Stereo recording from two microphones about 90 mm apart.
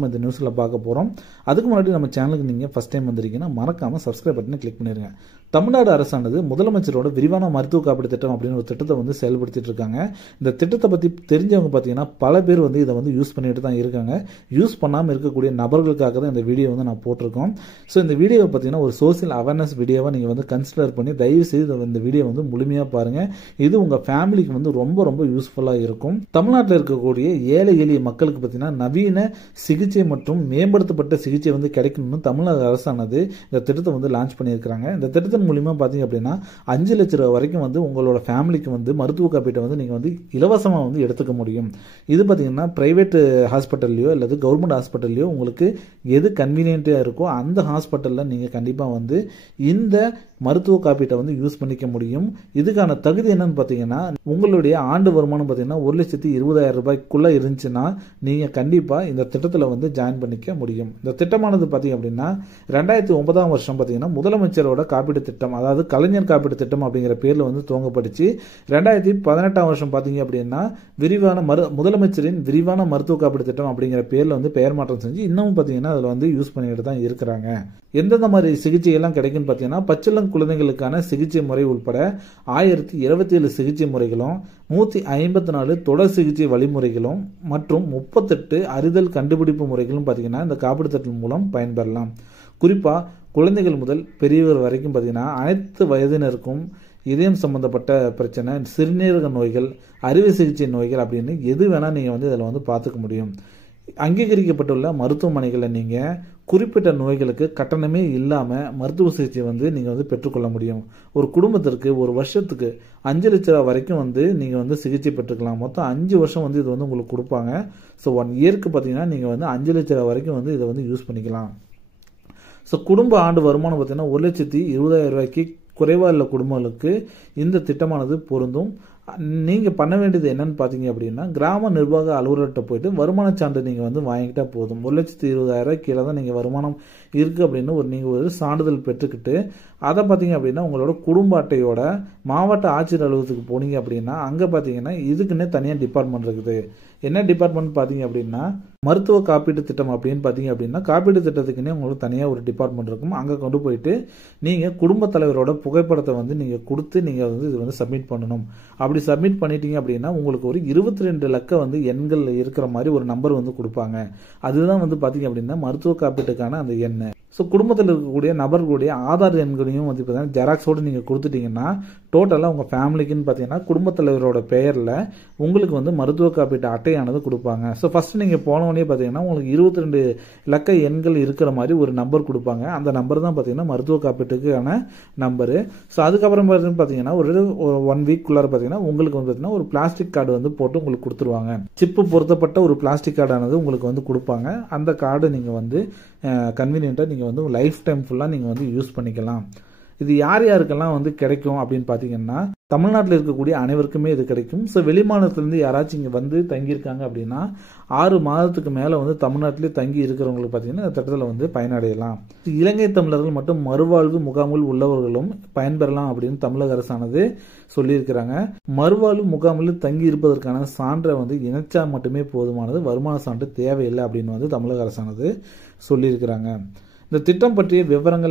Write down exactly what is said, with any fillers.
இந்த நியூஸில் பார்க்க போகிறோம். அதுக்கு முன்னாடி நம்ம சேனலுக்கு நீங்கள் ஃபஸ்ட் டைம் வந்திருக்கீங்கன்னா மறக்காமல் சப்ஸ்கிரைப் பட்டனை கிளிக் பண்ணிடுங்க. தமிழ்நாடு அரசானது முதலமைச்சரோட விரிவான மருத்துவ காப்பீடு திட்டம் அப்படின்னு ஒரு திட்டத்தை வந்து செயல்படுத்திட்டு இருக்காங்க. இந்த திட்டத்தை பற்றி தெரிஞ்சவங்க பார்த்தீங்கன்னா பல பேர் வந்து இதை வந்து யூஸ் பண்ணிட்டு தான் இருக்காங்க. யூஸ் பண்ணாமல் இருக்கக்கூடிய நபர்களுக்காக தான் இந்த வீடியோ வந்து நான் போட்டிருக்கோம். ஸோ இந்த வீடியோவை பார்த்தீங்கன்னா ஒரு சோசியல் அவேர்னஸ் வீடியோவை நீங்கள் வந்து கன்சிடர் பண்ணி தயவு செய்து இந்த வீடியோ வந்து முழுமையாக பாருங்கள். இது உங்கள் ஃபேமிலிக்கு வந்து ரொம்ப ரொம்ப யூஸ்ஃபுல்லாக இருக்கும். தமிழ்நாட்டில் இருக்கக்கூடிய ஏழை எளிய மக்களுக்கு பார்த்தீங்கன்னா நவீன சிகிச்சை மற்றும் மேம்படுத்தப்பட்ட சிகிச்சை வந்து கிடைக்கணும்னு தமிழ்நாடு அரசானது இந்த திட்டத்தை வந்து லான்ச் பண்ணியிருக்காங்க. இந்த திட்டத்தின் மூலியமா பார்த்தீங்க அப்படின்னா அஞ்சு லட்சம் ரூபாய் வரைக்கும் வந்து உங்களோட ஃபேமிலிக்கு வந்து மருத்துவ காப்பீட்டை வந்து நீங்கள் வந்து இலவசமாக வந்து எடுத்துக்க முடியும். இது பார்த்தீங்கன்னா பிரைவேட் ஹாஸ்பிட்டல்லையோ அல்லது கவர்மெண்ட் ஹாஸ்பிட்டல்லையோ உங்களுக்கு எது கன்வீனியன்ட்டாக இருக்கோ அந்த ஹாஸ்பிட்டலில் நீங்கள் கண்டிப்பாக வந்து இந்த மருத்துவ காப்பீட்டை வந்து யூஸ் பண்ணிக்க முடியும். இதுக்கான தகுதி என்னன்னு பார்த்தீங்கன்னா உங்களுடைய ஆண்டு வருமானம் பார்த்தீங்கன்னா ஒரு லட்சத்தி இருபதாயிரம் ரூபாய்க்குள்ள இருந்துச்சுன்னா நீங்கள் கண்டிப்பாக இந்த திட்டத்தில் வந்து ஜாயின் பண்ணிக்க முடியும். இந்த திட்டமானது பார்த்தீங்க அப்படின்னா ரெண்டாயிரத்தி ஒன்பதாம் வருஷம் பார்த்தீங்கன்னா முதலமைச்சரோட காப்பீடு திட்டம், அதாவது கலைஞர் காப்பீடு திட்டம் அப்படிங்கிற பேரில் வந்து துவங்கப்பட்டுச்சு. ரெண்டாயிரத்தி பதினெட்டாம் வருஷம் பார்த்தீங்க அப்படின்னா விரிவான மரு முதலமைச்சரின் விரிவான மருத்துவ காப்பீடு திட்டம் அப்படிங்கிற பேரில் வந்து பெயர் மாற்றம் செஞ்சு இன்னமும் பார்த்தீங்கன்னா அதில் வந்து யூஸ் பண்ணிட்டு தான் இருக்கிறாங்க. எந்தெந்த மாதிரி சிகிச்சை எல்லாம் கிடைக்குன்னு பார்த்தீங்கன்னா பச்சிளம் குழந்தைகளுக்கான சிகிச்சை முறை உட்பட ஆயிரத்தி இருபத்தி ஏழு சிகிச்சை முறைகளும் நூற்றி ஐம்பத்தி நாலு தொடர் சிகிச்சை வழிமுறைகளும் மற்றும் முப்பத்தெட்டு அறிதல் கண்டுபிடிப்பு முறைகளும் பார்த்தீங்கன்னா இந்த காப்பீடு திட்டம் மூலம் பயன்பெறலாம். குறிப்பாக குழந்தைகள் முதல் பெரியவர் வரைக்கும் பார்த்தீங்கன்னா அனைத்து வயதினருக்கும் இதயம் சம்பந்தப்பட்ட பிரச்சனை, சிறுநீரக நோய்கள், அறுவை சிகிச்சை நோய்கள் அப்படின்னு எது வேணால் நீங்கள் வந்து இதில் வந்து பார்த்துக்க முடியும். அங்கீகரிக்கப்பட்டுள்ள மருத்துவமனைகளில் நீங்கள் குறிப்பிட்ட நோய்களுக்கு கட்டணமே இல்லாமல் மருத்துவ சிகிச்சை வந்து நீங்கள் வந்து பெற்றுக்கொள்ள முடியும். ஒரு குடும்பத்திற்கு ஒரு வருஷத்துக்கு அஞ்சு லட்ச ரூபா வரைக்கும் வந்து நீங்கள் வந்து சிகிச்சை பெற்றுக்கலாம். மொத்தம் அஞ்சு வருஷம் வந்து இது வந்து உங்களுக்கு கொடுப்பாங்க. ஸோ ஒன் இயருக்கு பார்த்தீங்கன்னா நீங்கள் வந்து அஞ்சு லட்ச ரூபா வரைக்கும் வந்து இதை வந்து யூஸ் பண்ணிக்கலாம். ஸோ குடும்ப ஆண்டு வருமானம் பார்த்தீங்கன்னா ஒரு லட்சத்தி இருபதாயிரம் ரூபாய்க்கு குறைவாக உள்ள குடும்பங்களுக்கு இந்த திட்டமானது பொருந்தும். நீங்கள் பண்ண வேண்டியது என்னன்னு பார்த்தீங்க அப்படின்னா கிராம நிர்வாக அலுவலர்கிட்ட போயிட்டு வருமான சான்று நீங்கள் வந்து வாங்கிக்கிட்டா போதும். ஒரு லட்சத்தி இருபதாயிரம் ரூபாய் கீழே தான் நீங்கள் வருமானம் இருக்குது அப்படின்னு ஒரு நீங்கள் ஒரு சான்றிதழ் பெற்றுக்கிட்டு அதை பார்த்தீங்க அப்படின்னா உங்களோட குடும்ப அட்டையோட மாவட்ட ஆட்சியர் அலுவலகத்துக்கு போனீங்க அப்படின்னா அங்கே பார்த்தீங்கன்னா இதுக்குன்னே தனியாக டிபார்ட்மெண்ட் இருக்குது. என்ன டிபார்ட்மெண்ட் பார்த்தீங்க அப்படின்னா மருத்துவ காப்பீட்டு திட்டம் அப்படின்னு பார்த்தீங்க அப்படின்னா காப்பீட்டு திட்டத்துக்குன்னே உங்களுக்கு தனியாக ஒரு டிபார்ட்மெண்ட் இருக்கும். அங்கே கொண்டு போயிட்டு நீங்கள் குடும்பத் தலைவரோட புகைப்படத்தை வந்து நீங்கள் கொடுத்து நீங்கள் வந்து இது வந்து சப்மிட் பண்ணணும். அப்படி சப்மிட் பண்ணிட்டீங்க அப்படின்னா உங்களுக்கு ஒரு இருபத்தி ரெண்டு லக்க வந்து எண்கள் இருக்கிற மாதிரி ஒரு நம்பர் வந்து கொடுப்பாங்க. அதுதான் வந்து பார்த்தீங்க அப்படின்னா மருத்துவ காப்பீட்டுக்கான அந்த எண். ஸோ குடும்பத்தில் இருக்கக்கூடிய நபர்களுடைய ஆதார் எண்களையும் வந்து பார்த்தீங்கன்னா ஜெராக்ஸோடு நீங்கள் கொடுத்துட்டீங்கன்னா டோட்டலாக உங்கள் ஃபேமிலிக்குன்னு பார்த்தீங்கன்னா குடும்பத் தலைவரோட பெயரில் உங்களுக்கு வந்து மருத்துவ காப்பீட்டு அட்டையானது கொடுப்பாங்க. ஸோ ஃபஸ்ட்டு நீங்கள் போனவொடனே பார்த்தீங்கன்னா உங்களுக்கு இருபத்தி ரெண்டு லக்க எண்கள் இருக்கிற மாதிரி ஒரு நம்பர் கொடுப்பாங்க. அந்த நம்பர் தான் பார்த்தீங்கன்னா மருத்துவ காப்பீட்டுக்கான நம்பரு. ஸோ அதுக்கப்புறம் பார்த்தீங்கன்னா ஒரு ஒன் வீக்குள்ளார பார்த்தீங்கன்னா உங்களுக்கு வந்து பார்த்தீங்கன்னா ஒரு பிளாஸ்டிக் கார்டு வந்து போட்டு உங்களுக்கு கொடுத்துருவாங்க. சிப்பு பொருத்தப்பட்ட ஒரு பிளாஸ்டிக் கார்டானது உங்களுக்கு வந்து கொடுப்பாங்க. அந்த கார்டு நீங்கள் வந்து கன்வீனியன்ட்டாக நீங்கள் வந்து லைஃப் டைம் ஃபுல்லாக நீங்கள் வந்து யூஸ் பண்ணிக்கலாம். இது யார் யாருக்கெல்லாம் வந்து கிடைக்கும் அப்படின்னு பார்த்தீங்கன்னா தமிழ்நாட்டில் இருக்கக்கூடிய அனைவருக்குமே இது கிடைக்கும். ஸோ வெளி மாநிலத்திலேருந்து யாராச்சும் இங்கே வந்து தங்கியிருக்காங்க அப்படின்னா ஆறு மாதத்துக்கு மேலே வந்து தமிழ்நாட்டிலே தங்கி இருக்கிறவங்களுக்கு பார்த்தீங்கன்னா இந்த திட்டத்தில் வந்து பயனடையலாம். இலங்கை தமிழர்கள் மற்றும் மறுவாழ்வு முகாமில் உள்ளவர்களும் பயன்பெறலாம் அப்படின்னு தமிழக அரசானது சொல்லியிருக்கிறாங்க. மறுவாழ்வு முகாமில் தங்கி இருப்பதற்கான சான்றை வந்து இணைச்சா மட்டுமே போதுமானது, வருமான சான்று தேவையில்லை அப்படின்னு வந்து தமிழக அரசானது சொல்லியிருக்கிறாங்க. இந்த திட்டம் பற்றிய விவரங்கள்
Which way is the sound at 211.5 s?
35° right (ahead or behind).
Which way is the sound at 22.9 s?
40° right (ahead or behind).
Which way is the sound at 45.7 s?
40° right (ahead or behind).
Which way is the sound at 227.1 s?
40° right (ahead or behind).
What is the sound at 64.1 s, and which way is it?
A man's voice, 35° right (ahead or behind).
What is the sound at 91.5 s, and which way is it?
Speech, 35° right (ahead or behind).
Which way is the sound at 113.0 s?
35° right (ahead or behind).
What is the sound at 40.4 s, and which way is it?
Speech, 50° right (ahead or behind).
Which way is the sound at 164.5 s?
25° right (ahead or behind).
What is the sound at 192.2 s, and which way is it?
A man's voice, 35° right (ahead or behind).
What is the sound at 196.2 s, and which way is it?
Speech, 35° right (ahead or behind).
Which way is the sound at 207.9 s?
25° right (ahead or behind).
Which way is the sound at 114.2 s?
30° right (ahead or behind).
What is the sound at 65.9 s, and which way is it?
A man's voice, 40° right (ahead or behind).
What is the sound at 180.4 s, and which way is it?
A man's voice, 35° right (ahead or behind).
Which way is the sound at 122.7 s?
25° right (ahead or behind).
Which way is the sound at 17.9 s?
55° right (ahead or behind).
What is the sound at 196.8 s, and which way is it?
Speech, 60° right (ahead or behind).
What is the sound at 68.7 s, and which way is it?
Speech, 30° right (ahead or behind).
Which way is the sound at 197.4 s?
40° right (ahead or behind).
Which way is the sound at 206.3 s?
10° right (ahead or behind).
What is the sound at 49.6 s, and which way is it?
A man's voice, 55° right (ahead or behind).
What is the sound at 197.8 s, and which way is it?
A man's voice, 25° right (ahead or behind).